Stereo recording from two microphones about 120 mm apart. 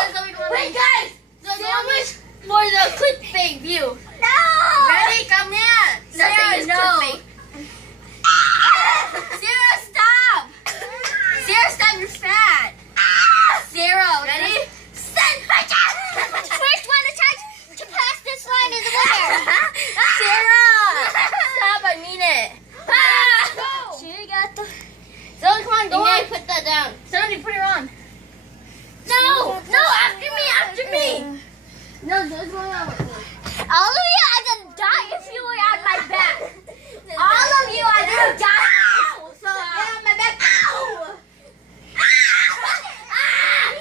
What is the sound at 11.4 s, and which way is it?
Children playing, 25° left (ahead or behind).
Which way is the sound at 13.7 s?
25° left (ahead or behind).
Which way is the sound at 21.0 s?
30° left (ahead or behind).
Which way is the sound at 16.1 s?
10° left (ahead or behind).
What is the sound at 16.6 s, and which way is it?
Children playing, 65° left (ahead or behind).